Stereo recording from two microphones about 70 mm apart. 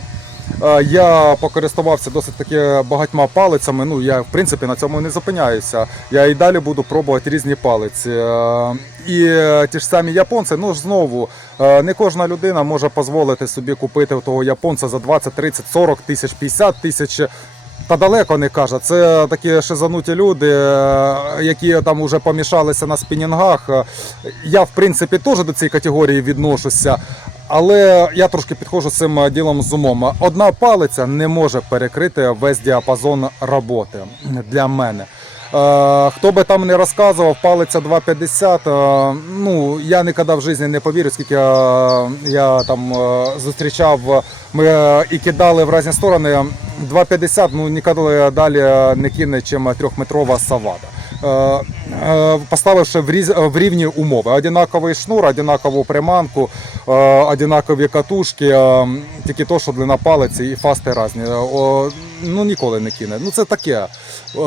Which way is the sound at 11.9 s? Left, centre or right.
Right.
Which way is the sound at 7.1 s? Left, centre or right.
Right.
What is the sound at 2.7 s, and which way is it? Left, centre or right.
Speech, right.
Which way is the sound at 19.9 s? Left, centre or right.
Right.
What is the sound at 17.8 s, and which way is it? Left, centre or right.
Speech, right.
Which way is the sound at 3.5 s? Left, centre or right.
Right.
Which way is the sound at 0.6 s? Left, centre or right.
Right.